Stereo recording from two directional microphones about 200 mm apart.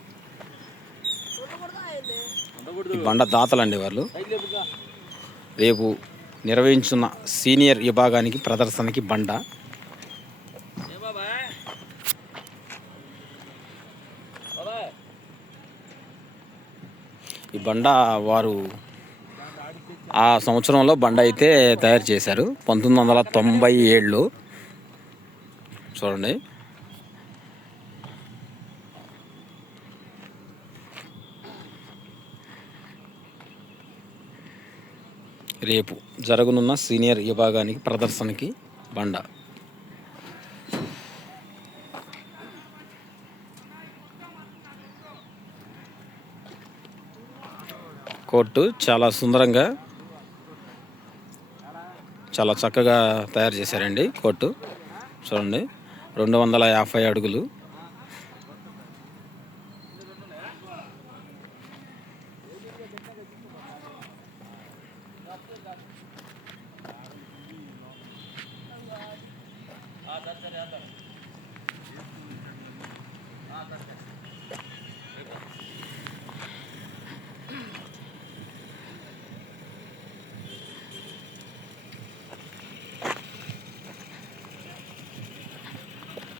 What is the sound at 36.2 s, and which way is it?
Speech, 15° right (ahead or behind).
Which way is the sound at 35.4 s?
5° right (ahead or behind).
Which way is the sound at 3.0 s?
Centre (ahead or behind).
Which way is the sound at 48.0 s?
Centre (ahead or behind).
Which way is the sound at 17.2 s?
5° right (ahead or behind).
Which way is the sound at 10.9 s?
35° left (ahead or behind).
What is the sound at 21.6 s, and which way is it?
Speech, 5° right (ahead or behind).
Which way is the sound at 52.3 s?
Centre (ahead or behind).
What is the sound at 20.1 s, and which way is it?
Speech, 5° right (ahead or behind).